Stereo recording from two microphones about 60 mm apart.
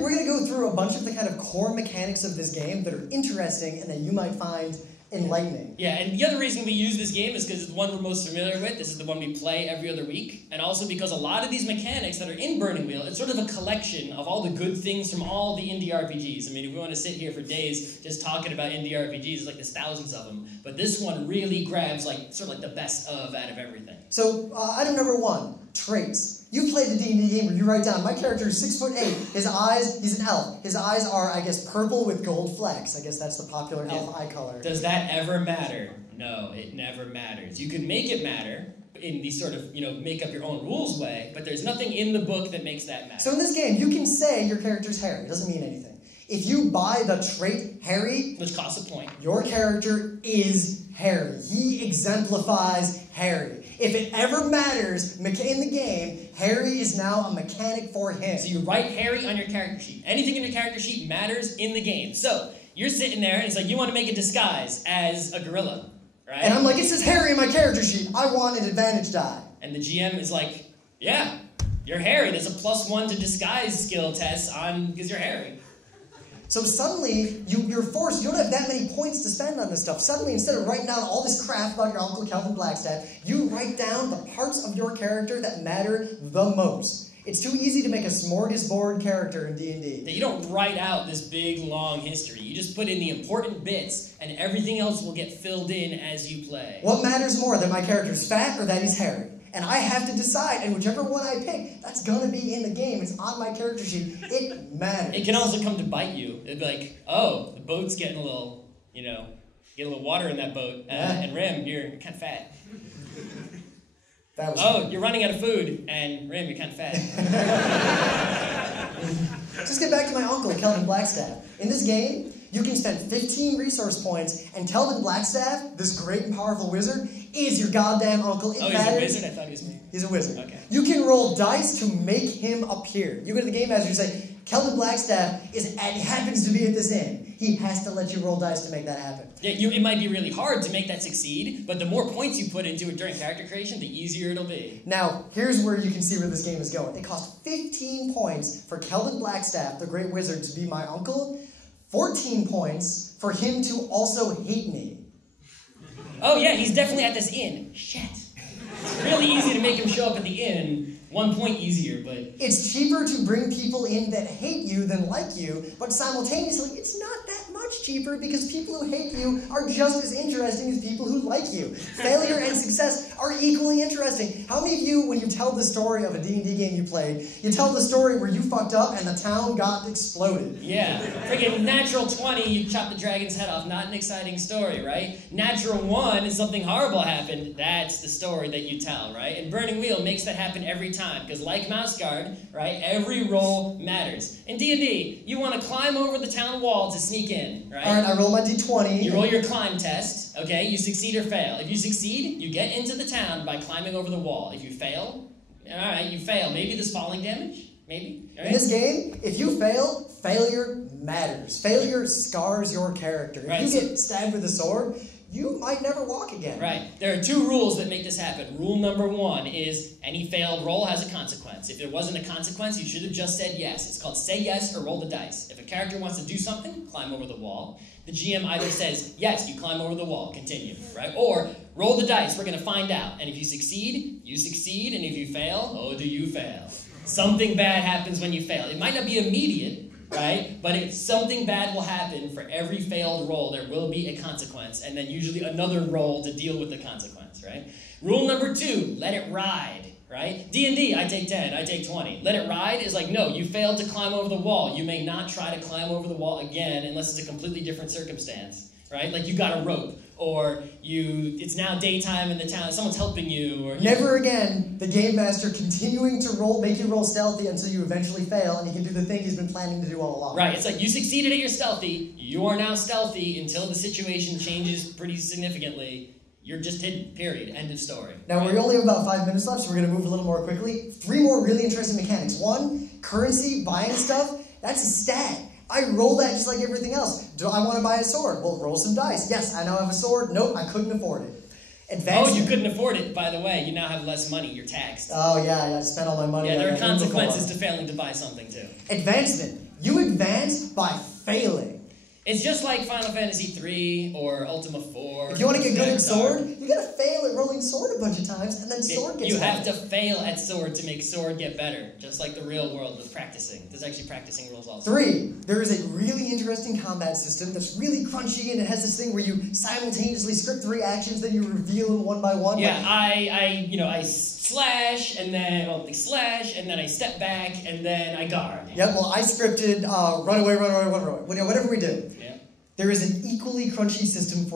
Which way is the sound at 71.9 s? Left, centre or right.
Right.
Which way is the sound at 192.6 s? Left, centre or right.
Right.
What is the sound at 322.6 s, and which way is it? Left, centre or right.
Speech, right.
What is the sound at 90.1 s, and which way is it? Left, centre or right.
A man's voice, right.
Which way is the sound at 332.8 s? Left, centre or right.
Left.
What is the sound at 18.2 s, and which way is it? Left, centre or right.
A man's voice, right.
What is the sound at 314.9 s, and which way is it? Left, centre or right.
Speech, left.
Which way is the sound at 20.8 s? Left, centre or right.
Right.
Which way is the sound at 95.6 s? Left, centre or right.
Right.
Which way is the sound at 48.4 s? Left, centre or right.
Right.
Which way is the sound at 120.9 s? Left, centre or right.
Left.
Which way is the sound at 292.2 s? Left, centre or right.
Right.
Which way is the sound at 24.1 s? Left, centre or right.
Left.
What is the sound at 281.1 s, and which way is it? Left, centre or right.
Speech, left.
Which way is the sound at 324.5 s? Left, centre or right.
Centre.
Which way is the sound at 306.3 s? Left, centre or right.
Left.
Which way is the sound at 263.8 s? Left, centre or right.
Left.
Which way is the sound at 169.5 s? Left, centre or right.
Left.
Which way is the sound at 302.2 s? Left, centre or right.
Right.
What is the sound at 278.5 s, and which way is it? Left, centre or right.
Speech, left.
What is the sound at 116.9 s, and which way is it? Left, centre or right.
A man's voice, left.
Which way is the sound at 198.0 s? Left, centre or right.
Left.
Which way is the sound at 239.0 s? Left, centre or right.
Right.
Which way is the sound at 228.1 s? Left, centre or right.
Right.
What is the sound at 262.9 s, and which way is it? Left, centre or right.
Speech, right.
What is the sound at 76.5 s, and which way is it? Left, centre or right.
Speech, left.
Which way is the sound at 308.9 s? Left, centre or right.
Right.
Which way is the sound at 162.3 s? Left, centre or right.
Left.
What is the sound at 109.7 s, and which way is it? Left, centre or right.
A man's voice, right.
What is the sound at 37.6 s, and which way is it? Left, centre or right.
A man's voice, right.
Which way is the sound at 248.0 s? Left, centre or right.
Right.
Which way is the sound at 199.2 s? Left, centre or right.
Right.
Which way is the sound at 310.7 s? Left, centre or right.
Right.